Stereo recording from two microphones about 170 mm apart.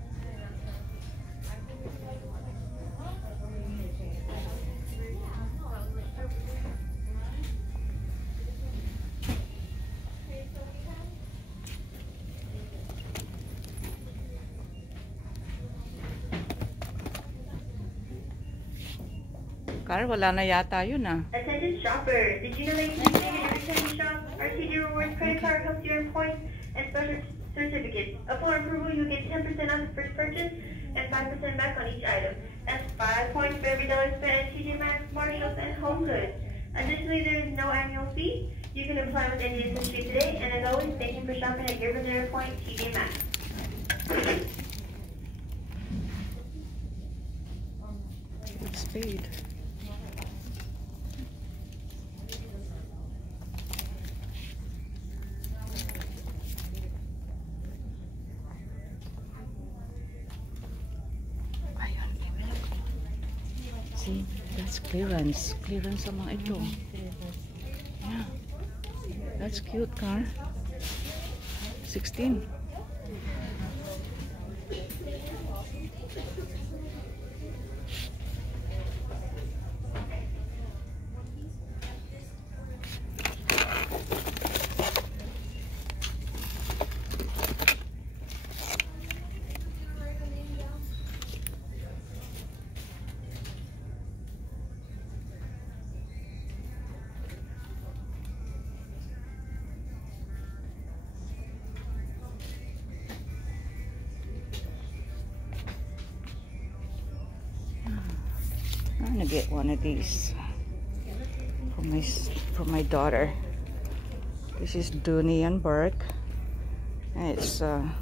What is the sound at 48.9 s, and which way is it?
Speech, 5° left (ahead or behind).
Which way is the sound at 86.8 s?
30° left (ahead or behind).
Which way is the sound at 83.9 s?
55° left (ahead or behind).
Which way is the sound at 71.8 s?
5° right (ahead or behind).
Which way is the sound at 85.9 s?
5° right (ahead or behind).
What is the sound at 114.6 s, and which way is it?
Speech, centre (ahead or behind).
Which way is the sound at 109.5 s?
5° right (ahead or behind).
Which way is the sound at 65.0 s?
10° right (ahead or behind).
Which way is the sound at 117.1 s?
Centre (ahead or behind).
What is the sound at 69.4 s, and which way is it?
Speech, centre (ahead or behind).